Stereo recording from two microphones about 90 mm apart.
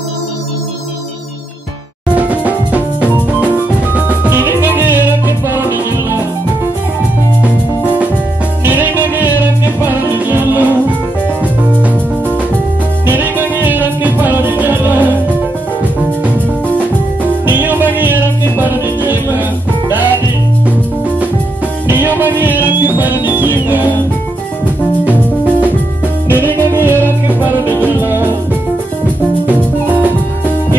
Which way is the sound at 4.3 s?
25° right (ahead or behind).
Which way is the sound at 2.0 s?
15° right (ahead or behind).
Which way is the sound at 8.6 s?
20° right (ahead or behind).